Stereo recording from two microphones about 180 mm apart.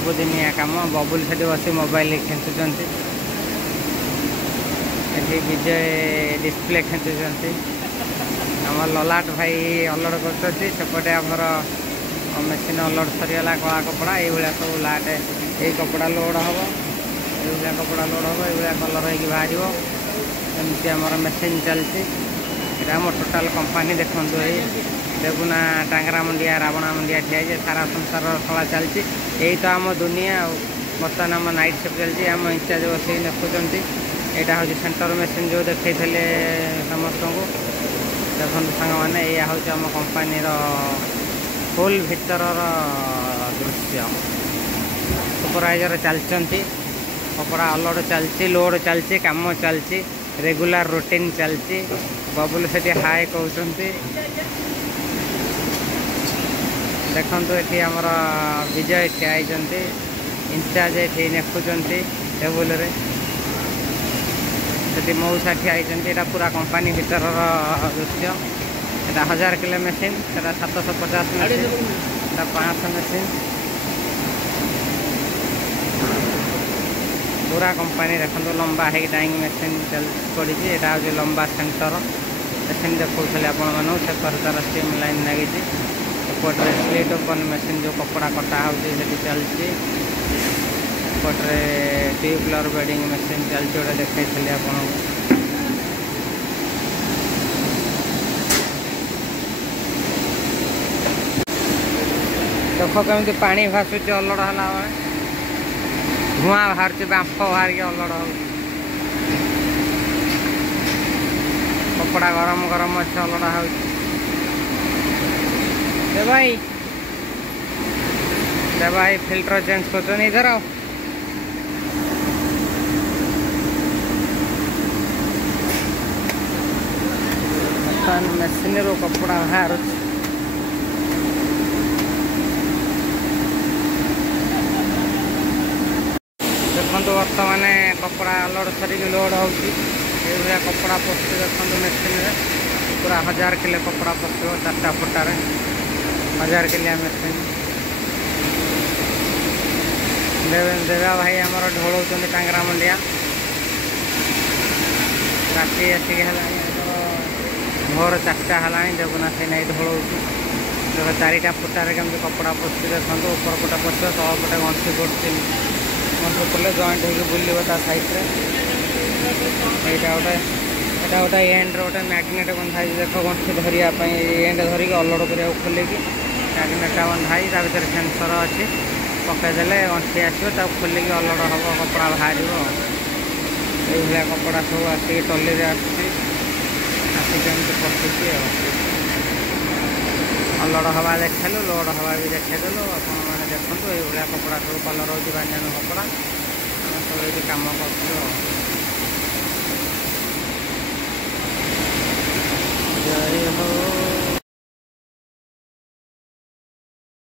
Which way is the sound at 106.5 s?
Centre (ahead or behind).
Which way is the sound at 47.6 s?
5° left (ahead or behind).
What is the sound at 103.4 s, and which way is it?
Speech, 5° right (ahead or behind).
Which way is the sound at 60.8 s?
5° left (ahead or behind).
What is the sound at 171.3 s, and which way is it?
Speech, 30° right (ahead or behind).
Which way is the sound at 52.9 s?
5° left (ahead or behind).